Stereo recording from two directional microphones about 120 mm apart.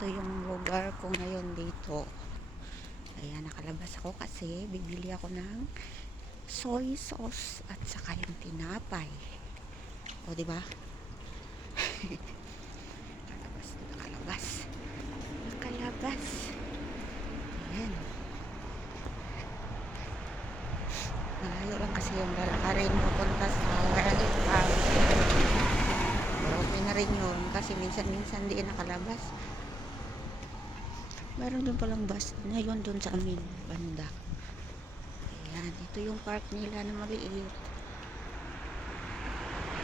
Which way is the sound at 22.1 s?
5° left (ahead or behind).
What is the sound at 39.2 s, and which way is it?
Vehicle, centre (ahead or behind).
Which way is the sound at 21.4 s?
5° left (ahead or behind).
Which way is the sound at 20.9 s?
20° left (ahead or behind).